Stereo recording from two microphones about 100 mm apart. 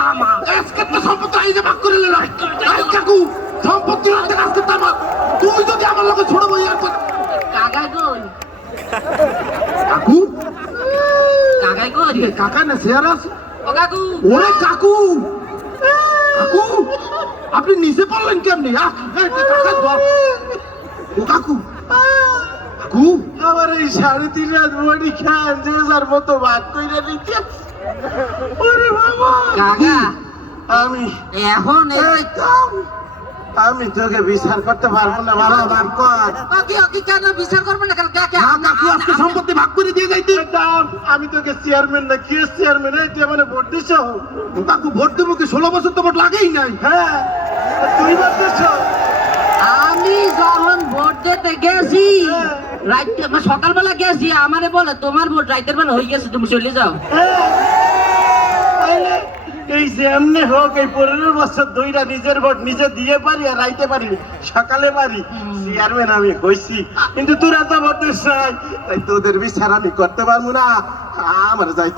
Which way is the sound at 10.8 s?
20° right (ahead or behind).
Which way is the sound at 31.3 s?
35° right (ahead or behind).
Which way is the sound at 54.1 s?
15° right (ahead or behind).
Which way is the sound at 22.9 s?
15° right (ahead or behind).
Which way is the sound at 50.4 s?
20° right (ahead or behind).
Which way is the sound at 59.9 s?
15° right (ahead or behind).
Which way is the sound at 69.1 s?
40° right (ahead or behind).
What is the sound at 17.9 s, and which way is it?
A man's voice, 15° right (ahead or behind).